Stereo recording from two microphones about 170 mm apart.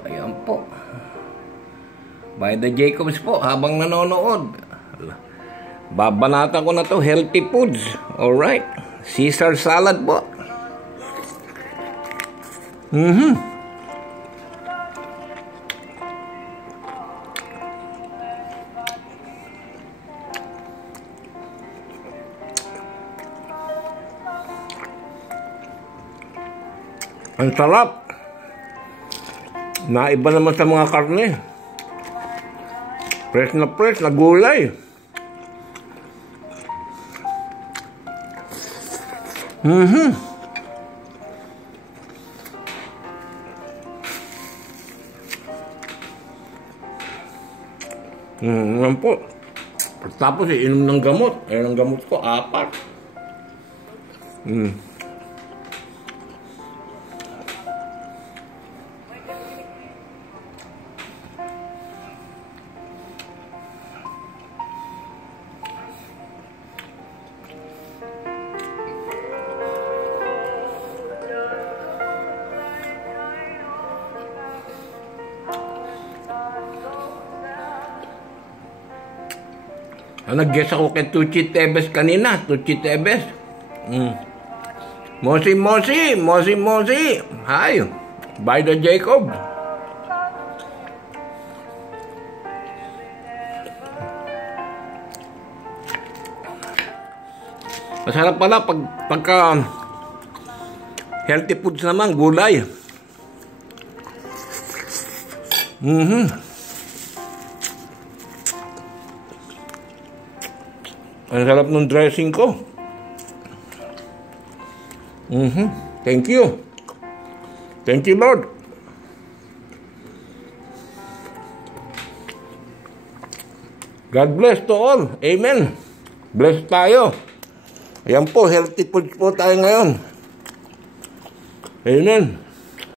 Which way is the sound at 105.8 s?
5° left (ahead or behind).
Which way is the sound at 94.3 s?
5° left (ahead or behind).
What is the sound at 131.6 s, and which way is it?
Speech, 10° right (ahead or behind).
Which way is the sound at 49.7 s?
20° right (ahead or behind).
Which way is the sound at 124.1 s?
5° right (ahead or behind).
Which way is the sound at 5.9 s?
5° right (ahead or behind).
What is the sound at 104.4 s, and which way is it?
Music, 5° right (ahead or behind).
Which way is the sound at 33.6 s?
10° right (ahead or behind).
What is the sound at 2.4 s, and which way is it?
A man's voice, 10° right (ahead or behind).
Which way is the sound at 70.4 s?
55° right (ahead or behind).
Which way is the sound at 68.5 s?
45° right (ahead or behind).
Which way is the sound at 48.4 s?
5° right (ahead or behind).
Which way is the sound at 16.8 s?
10° right (ahead or behind).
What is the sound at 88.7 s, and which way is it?
Speech, centre (ahead or behind).